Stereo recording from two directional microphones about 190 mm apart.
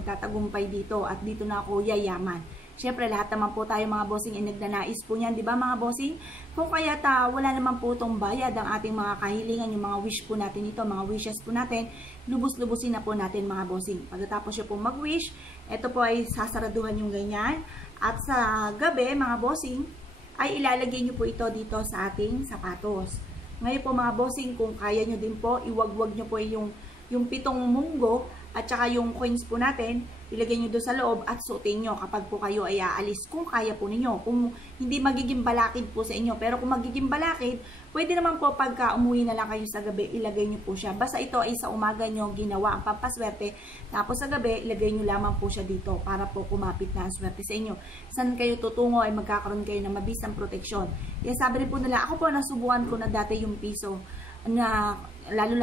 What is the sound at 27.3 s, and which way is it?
A woman's voice, 5° right (ahead or behind).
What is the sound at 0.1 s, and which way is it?
A woman's voice, 5° right (ahead or behind).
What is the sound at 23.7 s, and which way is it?
A woman's voice, 5° right (ahead or behind).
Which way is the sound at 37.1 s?
5° right (ahead or behind).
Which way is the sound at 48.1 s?
5° right (ahead or behind).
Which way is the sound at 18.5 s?
5° right (ahead or behind).